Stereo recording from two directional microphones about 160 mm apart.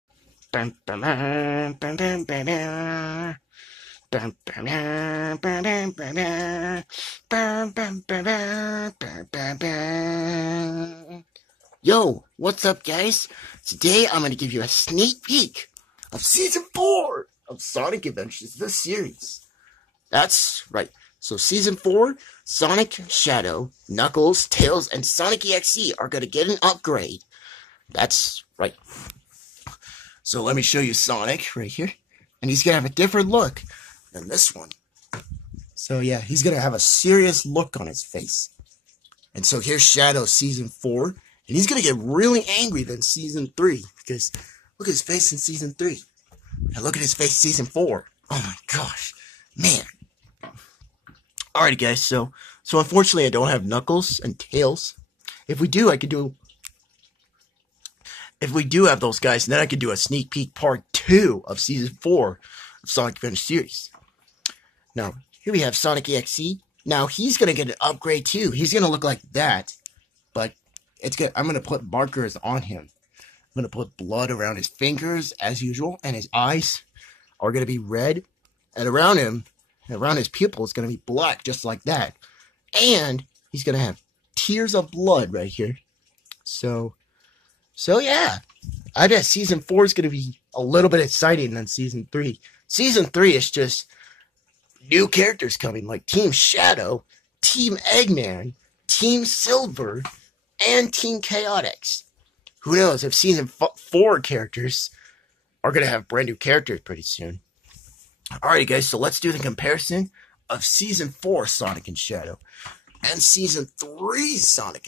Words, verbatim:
Dun, dun, dun, dun, dun, dun, dun. Dun, dun, dun, dun, dun, dun, dun. Dun, dun, dun, dun, dun, dun. Yo, what's up, guys? Today I'm going to give you a sneak peek of Season four of Sonic Adventures, the series. That's right. So Season four, Sonic, Shadow, Knuckles, Tails, and Sonic E X E are going to get an upgrade. That's right. So let me show you Sonic right here. And he's going to have a different look than this one. So yeah, he's going to have a serious look on his face. And so here's Shadow Season four. And he's going to get really angry than Season three. Because look at his face in Season three. And look at his face Season four. Oh my gosh. Man. Alright guys, so so unfortunately I don't have Knuckles and Tails. If we do, I could do... If we do have those guys, then I could do a sneak peek part two of Season four of Sonic Adventure series. Now, here we have Sonic E X E. Now, he's going to get an upgrade too. He's going to look like that. But it's good. I'm going to put markers on him. I'm going to put blood around his fingers, as usual. And his eyes are going to be red. And around him, around his pupil, is going to be black, just like that. And he's going to have tears of blood right here. So... So yeah, I bet Season four is going to be a little bit exciting than Season three. Season three is just new characters coming, like Team Shadow, Team Eggman, Team Silver, and Team Chaotix. Who knows if Season four characters are going to have brand new characters pretty soon. Alright guys, so let's do the comparison of Season four Sonic and Shadow and Season three Sonic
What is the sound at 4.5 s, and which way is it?
Speech, 15° left (ahead or behind).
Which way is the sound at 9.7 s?
5° left (ahead or behind).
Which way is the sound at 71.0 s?
40° left (ahead or behind).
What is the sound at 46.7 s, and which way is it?
Speech, 5° left (ahead or behind).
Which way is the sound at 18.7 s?
15° right (ahead or behind).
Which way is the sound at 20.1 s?
15° left (ahead or behind).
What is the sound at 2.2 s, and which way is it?
Speech, 20° left (ahead or behind).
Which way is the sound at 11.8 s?
15° left (ahead or behind).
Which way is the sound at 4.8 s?
5° left (ahead or behind).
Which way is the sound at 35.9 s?
10° left (ahead or behind).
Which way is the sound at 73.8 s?
5° left (ahead or behind).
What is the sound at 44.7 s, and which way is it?
Speech, 25° left (ahead or behind).